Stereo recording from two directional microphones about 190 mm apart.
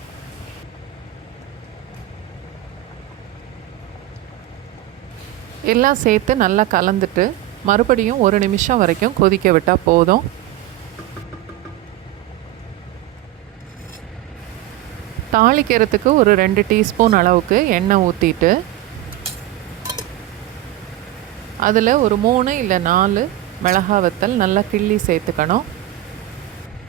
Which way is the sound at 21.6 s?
45° right (ahead or behind).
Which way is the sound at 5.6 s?
50° right (ahead or behind).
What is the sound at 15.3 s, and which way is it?
Speech, 45° right (ahead or behind).